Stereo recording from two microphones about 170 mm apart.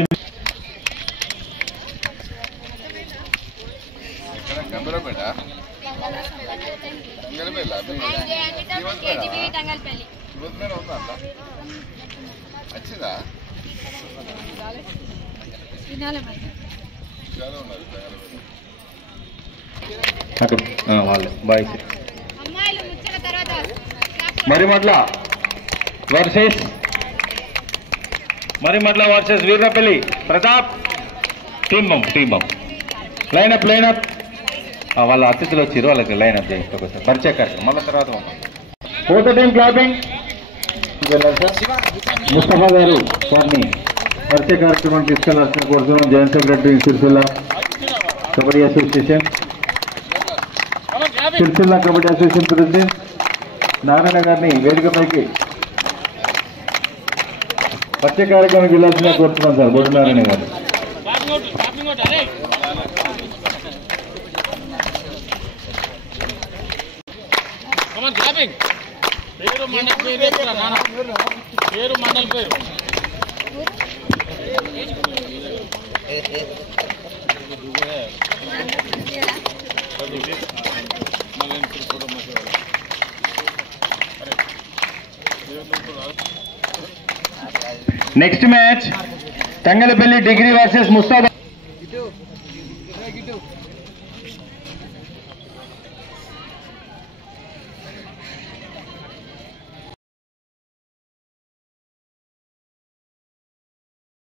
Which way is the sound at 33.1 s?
70° left (ahead or behind).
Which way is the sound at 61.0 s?
45° right (ahead or behind).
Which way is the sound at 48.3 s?
55° right (ahead or behind).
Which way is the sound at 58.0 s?
55° right (ahead or behind).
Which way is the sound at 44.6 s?
55° right (ahead or behind).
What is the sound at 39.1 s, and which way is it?
A man's voice, 55° right (ahead or behind).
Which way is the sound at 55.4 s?
60° right (ahead or behind).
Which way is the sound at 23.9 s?
75° left (ahead or behind).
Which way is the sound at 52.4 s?
60° right (ahead or behind).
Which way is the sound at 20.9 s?
65° left (ahead or behind).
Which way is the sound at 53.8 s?
60° right (ahead or behind).